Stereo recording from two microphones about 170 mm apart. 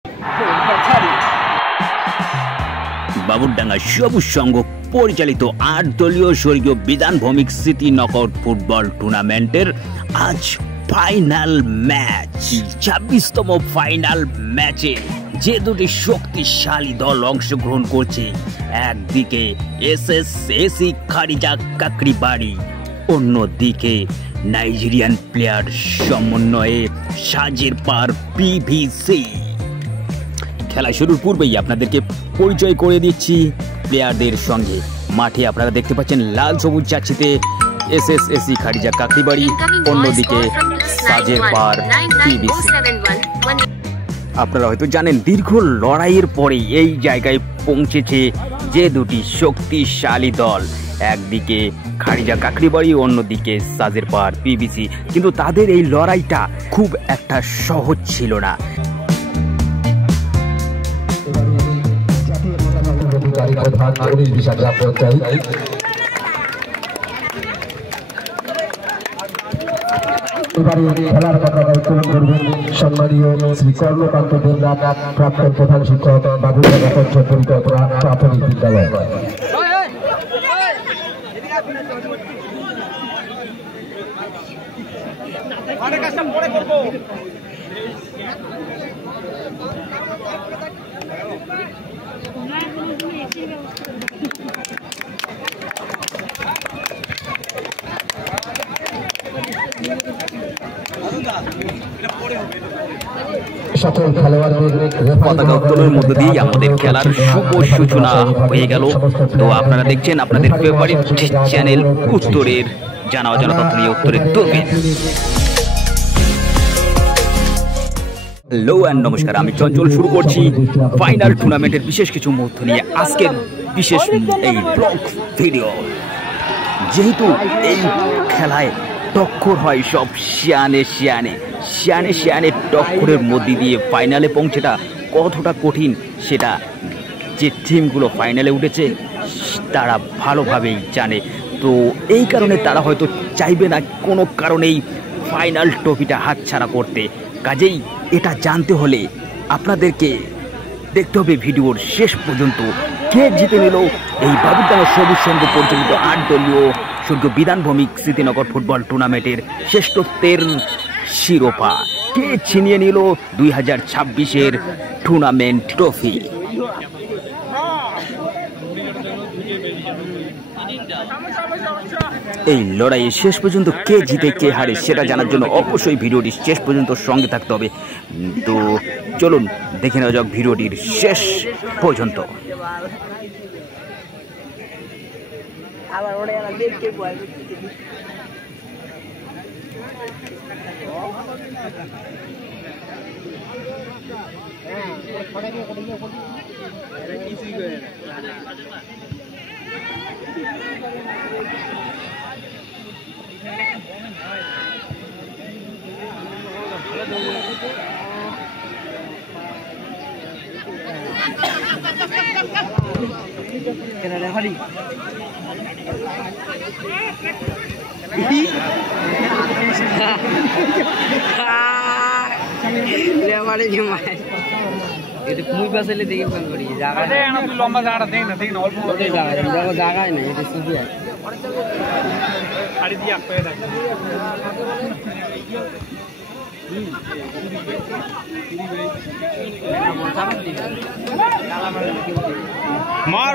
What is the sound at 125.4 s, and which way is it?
Speech, 15° right (ahead or behind).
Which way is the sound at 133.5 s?
5° right (ahead or behind).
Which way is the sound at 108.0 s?
Centre (ahead or behind).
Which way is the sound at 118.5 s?
20° right (ahead or behind).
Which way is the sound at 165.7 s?
25° right (ahead or behind).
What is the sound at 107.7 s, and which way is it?
A man's voice, 10° left (ahead or behind).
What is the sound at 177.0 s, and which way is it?
Speech, 10° right (ahead or behind).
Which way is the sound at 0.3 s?
Centre (ahead or behind).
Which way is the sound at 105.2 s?
20° right (ahead or behind).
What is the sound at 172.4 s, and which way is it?
Speech, 10° right (ahead or behind).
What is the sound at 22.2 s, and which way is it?
Speech, 30° right (ahead or behind).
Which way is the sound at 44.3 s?
20° right (ahead or behind).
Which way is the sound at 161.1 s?
5° right (ahead or behind).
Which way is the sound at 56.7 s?
20° right (ahead or behind).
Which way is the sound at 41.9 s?
20° left (ahead or behind).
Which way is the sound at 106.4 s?
Centre (ahead or behind).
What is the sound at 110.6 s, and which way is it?
Speech, centre (ahead or behind).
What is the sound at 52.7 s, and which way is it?
Speech, 5° right (ahead or behind).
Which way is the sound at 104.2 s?
Centre (ahead or behind).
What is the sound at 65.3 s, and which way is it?
Run, 35° left (ahead or behind).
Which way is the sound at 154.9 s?
5° right (ahead or behind).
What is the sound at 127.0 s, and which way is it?
Speech, 10° right (ahead or behind).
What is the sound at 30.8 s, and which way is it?
Speech, 35° right (ahead or behind).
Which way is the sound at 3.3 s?
40° right (ahead or behind).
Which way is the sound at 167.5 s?
25° right (ahead or behind).